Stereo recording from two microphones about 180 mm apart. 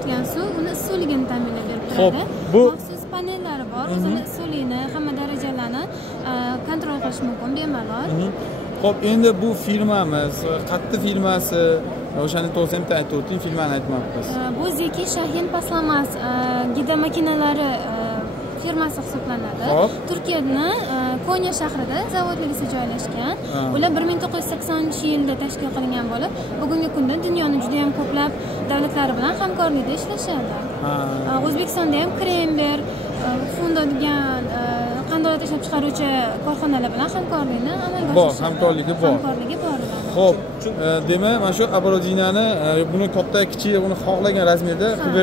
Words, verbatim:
Suv uni issiqligini ta'minlab berib turadi. Bu maxsus panellari bor. O'zini issiqligini, hamma darajalarini kontrol qilish mumkin bemalol. Xo'p, endi bu firmamiz, qaysi firmasi? O'shani to'g'risida ham aytib o'ting, firmani aytmoqmiz. Bu Zeki Shahin Paslamas gida makinalari firmasi hisoblanadi. Turkiyaning Konya shahrida zavodligisi joylashgan. Ular bir ming to'qqiz yuz saksoninchi yilda tashkil qilingan bo'lib, bugungi kunda dunyoning juda ham ko'plab davlatlari bilan hamkorlikda ishlashadi. O'zbekistonda ham Krember, Fundo degan qandolat ishlab chiqaruvchi korxonalar bilan hamkorlikni amalga oshirishadi. Bor, hamkorligi bor. Hamkorligi bor. Xo'p, demak, mana shu obrodinani buni katta, kichik, uni xohlagan razmerda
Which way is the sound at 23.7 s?
30° right (ahead or behind).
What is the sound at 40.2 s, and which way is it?
Speech, 30° left (ahead or behind).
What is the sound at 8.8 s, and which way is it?
Speech, 35° left (ahead or behind).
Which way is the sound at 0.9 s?
25° right (ahead or behind).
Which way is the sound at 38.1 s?
30° left (ahead or behind).